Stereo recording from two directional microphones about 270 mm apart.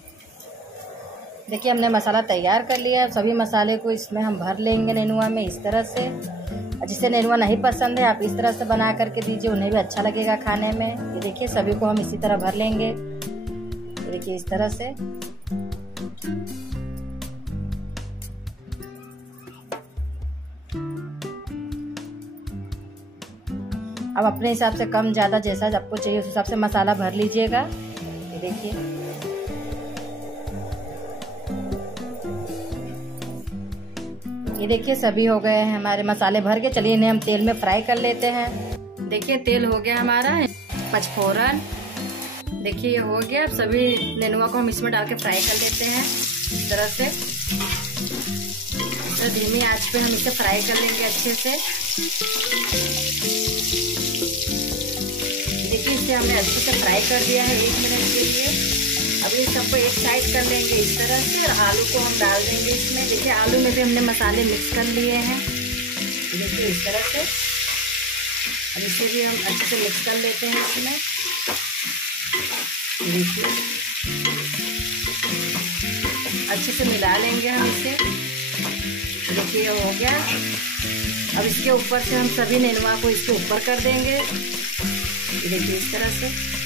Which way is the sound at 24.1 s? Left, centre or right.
Centre.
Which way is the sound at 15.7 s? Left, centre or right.
Centre.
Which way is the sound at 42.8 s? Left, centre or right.
Right.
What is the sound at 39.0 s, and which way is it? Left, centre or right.
Speech, right.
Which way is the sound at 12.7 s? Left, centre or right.
Centre.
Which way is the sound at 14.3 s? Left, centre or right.
Centre.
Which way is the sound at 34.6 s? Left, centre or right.
Centre.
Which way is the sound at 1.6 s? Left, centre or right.
Centre.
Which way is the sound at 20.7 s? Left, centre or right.
Centre.